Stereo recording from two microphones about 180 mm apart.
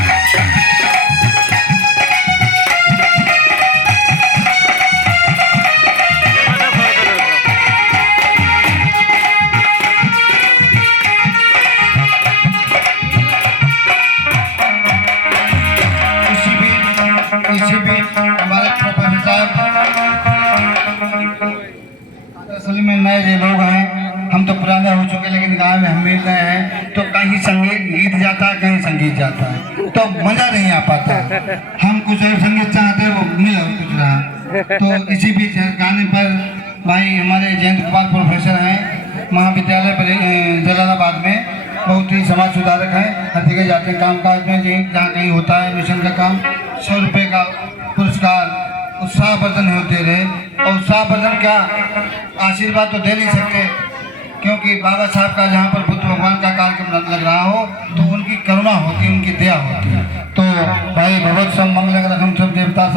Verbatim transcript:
असली में नए जो लोग हैं, हम तो पुराने हो चुके, लेकिन गाँव में हम मिल रहे हैं तो कहीं संगीत गीत जाता है, कहीं संगीत जाता है, तो मजा नहीं आ पाता। हम कुछ और संगीत चाहते हैं, वो मिल और कुछ रहा। तो इसी बीच गाने पर भाई हमारे जयंत कुमार प्रोफेसर हैं महाविद्यालय जलालाबाद में, बहुत ही समाज सुधारक हैं, हर जगह जाते हैं काम काज में, जहाँ कहीं होता है मिशन का काम, सौ रुपये का पुरस्कार उत्साहवर्धन होते रहे। और उत्साहवर्धन क्या, आशीर्वाद तो दे नहीं सकते, क्योंकि बाबा साहब का जहाँ पर बुद्ध भगवान का कार्यक्रम लग रहा हो तो उनकी करुणा होती है, उनकी दया होती है। तो भाई भगवत सब मंगल हम सब देवता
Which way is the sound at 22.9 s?
35° right (ahead or behind).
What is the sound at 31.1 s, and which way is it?
A man's voice, 15° left (ahead or behind).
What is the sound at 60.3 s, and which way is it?
A man's voice, 25° right (ahead or behind).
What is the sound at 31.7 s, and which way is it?
A man's voice, 45° right (ahead or behind).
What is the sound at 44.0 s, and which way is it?
A man's voice, 35° right (ahead or behind).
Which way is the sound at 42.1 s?
35° right (ahead or behind).